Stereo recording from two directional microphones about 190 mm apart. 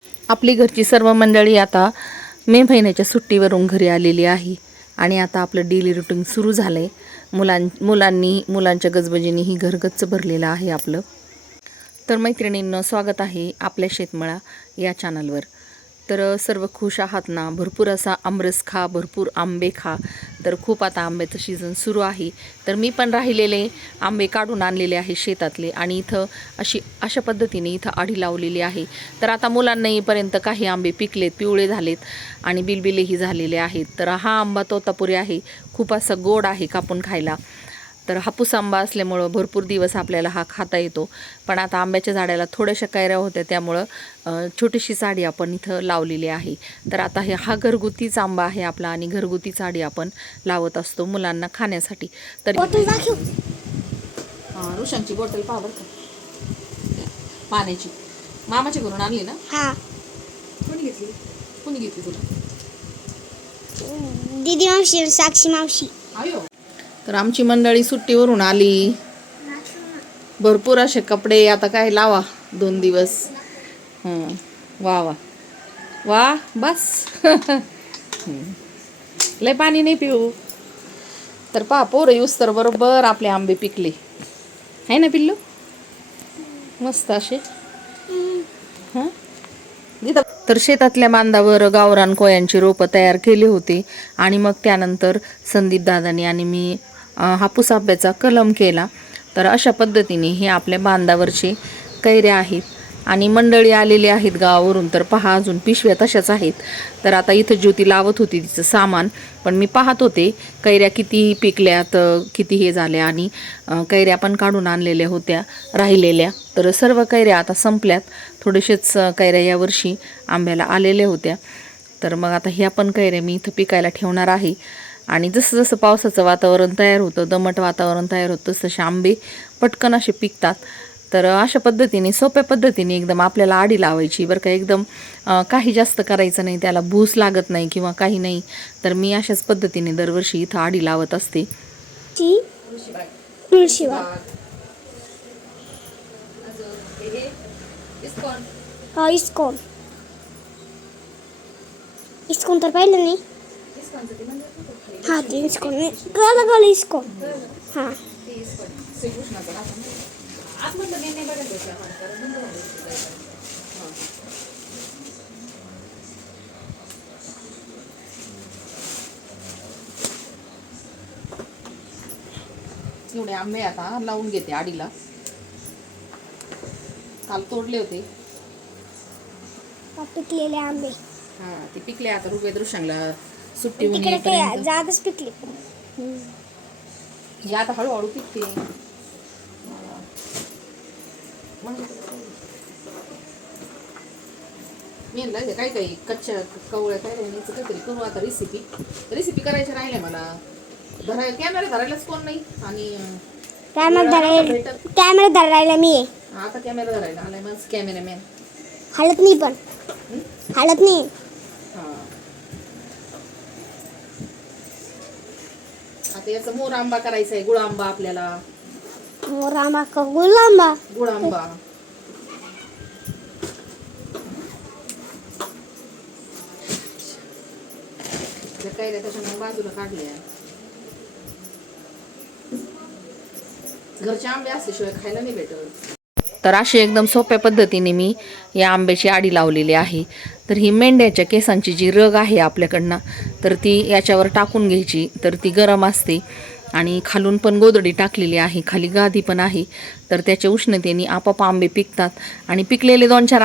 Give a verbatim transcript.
आपली घरची सर्व मंडळी आता मे महिन्याच्या सुट्टीवरून घरी आलेली आहे आणि आता आपलं डेली रुटीन सुरू झालं आहे. मुलां मुलांनी मुलांच्या गजबजीने ही घरगच्च भरलेलं आहे आपलं. तर मैत्रिणींनो, स्वागत आहे आपल्या शेतमळा या चॅनलवर. तर सर्व खुश आहात ना? भरपूर असा आमरस खा, भरपूर आंबे खा. तर खूप आता आंब्याचं सीझन सुरू आहे. तर मी पण राहिलेले आंबे काढून आणलेले आहे शेतातले आणि इथं अशी अशा पद्धतीने इथं आढी लावलेली आहे. तर आता मुलांना येईपर्यंत काही आंबे पिकलेत, पिवळे झालेत आणि बिलबिलेही झालेले आहेत. तर हा आंबा तोतापुरी आहे, खूप असा गोड आहे कापून खायला. तर हापूस आंबा असल्यामुळं भरपूर दिवस आपल्याला हा खाता येतो. पण आता आंब्याच्या झाडाला थोड्याशा कैऱ्या होत्या, त्यामुळं छोटीशी साडी आपण इथं लावलेली आहे. तर आता हे हा घरगुतीच आंबा आहे आपला आणि घरगुती साडी आपण लावत असतो मुलांना खाण्यासाठी. तर ऋषांची बॉटल पहा बरं का, पाण्याची मामाची घरून आणली ना? हा. कोणी घेतली? कोणी घेतली तुला? दीदी मावशी, साक्षी मावशी. आयो. तर आमची मंडळी सुट्टीवरून आली. भरपूर असे कपडे आता काय लावा दोन दिवस. हं, वा वा वा, बस. लय पाणी नाही पिऊ. तर पहा, पोरं येऊस तर बरोबर आपले आंबे पिकले आहे ना पिल्लू? मस्त असे. हां. तर शेतातल्या बांधावर गावरान कोयांची रोपं तयार केली होती आणि मग त्यानंतर संदीप दादानी आणि मी हापूस आंब्याचा कलम केला. तर अशा पद्धतीने हे आपल्या बांधावरचे कैऱ्या आहेत आणि मंडळी आलेली आहेत गावावरून. तर पहा, अजून पिशव्या तशाच आहेत. तर आता इथं ज्योती लावत होती तिचं सामान, पण मी पाहत होते कैऱ्या किती पिकल्यात, किती हे झाल्या आणि कैऱ्या पण काढून आणलेल्या होत्या राहिलेल्या. तर सर्व कैऱ्या आता संपल्यात. थोडेसेच कैऱ्या यावर्षी आंब्याला आलेल्या होत्या. तर मग आता ह्या पण कैऱ्या मी इथं पिकायला ठेवणार आहे. आणि जसं जसं पावसाचं वातावरण तयार होतं, दमट वातावरण तयार होतं, तसे आंबे पटकन असे पिकतात. तर अशा पद्धतीने सोप्या पद्धतीने एकदम आपल्याला आढी लावायची बरं का. एकदम काही जास्त करायचं नाही, त्याला भूस लागत नाही किंवा काही नाही. तर मी अशाच पद्धतीने दरवर्षी इथं आढी लावत असते. इस्कॉन इस्कॉन तर पाहिलं नाही. हा, ते इस्कॉन कळलं कळलं इस्कॉन. हां, एवढे आंबे आता लावून घेते आडीला. काल तोडले होते पिकलेले आंबे. हा, ते पिकले आता. रुपये दृश्यांना सुट्टी होऊन जागच पिकली. हे आता हळूहळू पिकते. मी म्हणलं काय काही कच्च्या कवळ्या काय राहायचं काहीतरी करू आता. रेसिपी रेसिपी करायच्या राहिल्या मला. धरा कॅमेरा धरायलाच कोण नाही आणि कॅमेरा धरायला कॅमेरा धरायला मी आहे. आता कॅमेरा धरायला आलाय माझं कॅमेरामॅन. हलत नाही पण हलत नाही. आता याचा मोर आंबा करायचा आहे, गुळ आंबा आपल्याला. मोर आंबा का गुळ आंबा? गुळ आंबा. काय त्याच्या बाजूला काढले. घरचे आंबे असल्याशिवाय खायला नाही भेटत. तर अशी एकदम सोप्या पद्धतीने मी या आंब्याची आढी लावलेली आहे. तर ही मेंढ्याच्या केसांची जी रग आहे आपल्याकडनं, तर ती याच्यावर टाकून घ्यायची. तर ती गरम असते आणि खालून पण गोदडी टाकलेली आहे, खाली गादी पण आहे. तर त्याच्या उष्णतेने आपोआप आंबे पिकतात आणि पिकलेले दोन चार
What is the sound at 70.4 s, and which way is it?
Speech, centre (ahead or behind).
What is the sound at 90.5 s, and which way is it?
Speech, 15° right (ahead or behind).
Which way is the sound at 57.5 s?
5° right (ahead or behind).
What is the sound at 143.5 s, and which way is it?
Speech, 5° left (ahead or behind).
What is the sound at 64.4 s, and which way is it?
A woman's voice, centre (ahead or behind).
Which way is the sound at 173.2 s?
10° left (ahead or behind).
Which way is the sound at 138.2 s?
5° right (ahead or behind).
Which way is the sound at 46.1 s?
5° right (ahead or behind).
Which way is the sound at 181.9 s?
65° right (ahead or behind).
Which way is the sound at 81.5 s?
5° right (ahead or behind).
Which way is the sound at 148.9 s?
5° left (ahead or behind).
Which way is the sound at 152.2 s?
10° left (ahead or behind).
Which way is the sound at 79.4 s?
10° right (ahead or behind).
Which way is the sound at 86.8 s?
5° right (ahead or behind).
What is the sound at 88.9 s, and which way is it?
A woman's voice, 5° left (ahead or behind).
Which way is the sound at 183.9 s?
5° right (ahead or behind).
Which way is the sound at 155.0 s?
Centre (ahead or behind).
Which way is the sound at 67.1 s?
Centre (ahead or behind).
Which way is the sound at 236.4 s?
Centre (ahead or behind).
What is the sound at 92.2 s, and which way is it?
Speech, 10° right (ahead or behind).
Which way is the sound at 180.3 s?
25° right (ahead or behind).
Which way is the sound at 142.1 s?
10° left (ahead or behind).